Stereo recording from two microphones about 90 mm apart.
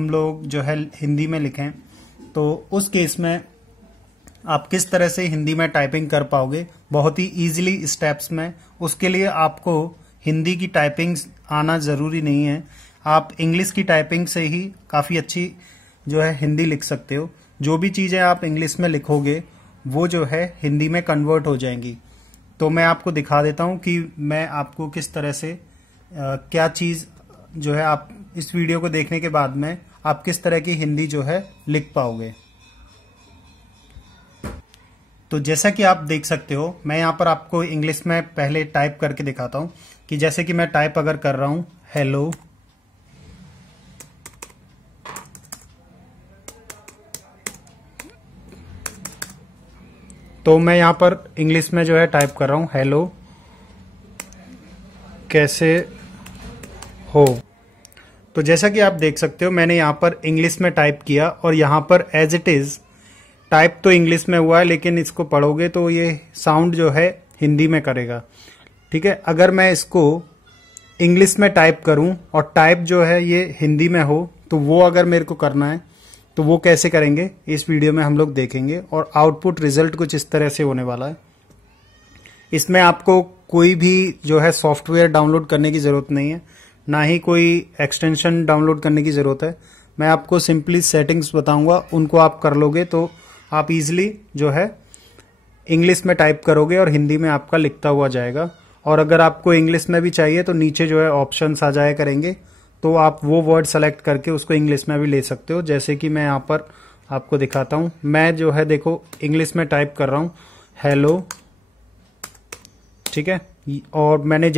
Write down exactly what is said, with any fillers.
हम लोग जो है हिंदी में लिखें तो उस केस में आप किस तरह से हिंदी में टाइपिंग कर पाओगे बहुत ही इजीली स्टेप्स में। उसके लिए आपको हिंदी की टाइपिंग आना जरूरी नहीं है, आप इंग्लिश की टाइपिंग से ही काफी अच्छी जो है हिंदी लिख सकते हो। जो भी चीजें आप इंग्लिश में लिखोगे वो जो है हिंदी में कन्वर्ट हो जाएंगी। तो मैं आपको दिखा देता हूं कि मैं आपको किस तरह से आ, क्या चीज जो है आप इस वीडियो को देखने के बाद में आप किस तरह की हिंदी जो है लिख पाओगे। तो जैसा कि आप देख सकते हो मैं यहाँ पर आपको इंग्लिश में पहले टाइप करके दिखाता हूं कि जैसे कि मैं टाइप अगर कर रहा हूं हेलो, तो मैं यहाँ पर इंग्लिश में जो है टाइप कर रहा हूं हेलो कैसे हो। तो जैसा कि आप देख सकते हो मैंने यहाँ पर इंग्लिश में टाइप किया और यहाँ पर एज इट इज टाइप तो इंग्लिश में हुआ है लेकिन इसको पढ़ोगे तो ये साउंड जो है हिंदी में करेगा। ठीक है, अगर मैं इसको इंग्लिश में टाइप करूं और टाइप जो है ये हिंदी में हो तो वो अगर मेरे को करना है तो वो कैसे करेंगे इस वीडियो में हम लोग देखेंगे और आउटपुट रिजल्ट कुछ इस तरह से होने वाला है। इसमें आपको कोई भी जो है सॉफ्टवेयर डाउनलोड करने की जरूरत नहीं है, ना ही कोई एक्सटेंशन डाउनलोड करने की जरूरत है। मैं आपको सिंपली सेटिंग्स बताऊंगा, उनको आप कर लोगे तो आप इजीली जो है इंग्लिश में टाइप करोगे और हिंदी में आपका लिखता हुआ जाएगा। और अगर आपको इंग्लिश में भी चाहिए तो नीचे जो है ऑप्शंस आ जाया करेंगे, तो आप वो वर्ड सेलेक्ट करके उसको इंग्लिश में भी ले सकते हो। जैसे कि मैं यहाँ पर आपको दिखाता हूं, मैं जो है देखो इंग्लिश में टाइप कर रहा हूं हेलो, ठीक है, और मैंने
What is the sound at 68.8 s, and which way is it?
Speech, 25° left (ahead or behind).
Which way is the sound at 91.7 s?
90° left.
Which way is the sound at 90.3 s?
70° left (ahead or behind).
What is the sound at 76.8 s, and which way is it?
Speech, 25° left (ahead or behind).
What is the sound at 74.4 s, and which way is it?
Speech, 35° left (ahead or behind).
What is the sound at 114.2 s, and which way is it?
Speech, 20° left (ahead or behind).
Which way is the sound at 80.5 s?
5° left (ahead or behind).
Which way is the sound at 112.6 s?
10° left (ahead or behind).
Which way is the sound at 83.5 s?
45° left (ahead or behind).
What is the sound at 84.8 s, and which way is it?
Speech, 50° left (ahead or behind).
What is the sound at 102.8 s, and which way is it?
Speech, 25° left (ahead or behind).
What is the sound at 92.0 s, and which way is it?
Speech, 45° left (ahead or behind).